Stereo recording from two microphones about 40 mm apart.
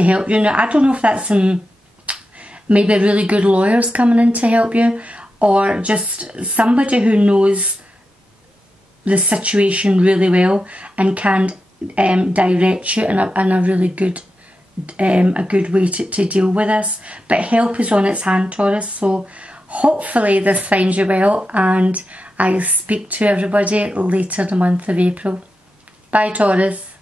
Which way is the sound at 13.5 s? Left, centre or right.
Right.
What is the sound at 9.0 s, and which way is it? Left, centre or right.
A woman's voice, right.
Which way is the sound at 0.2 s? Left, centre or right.
Right.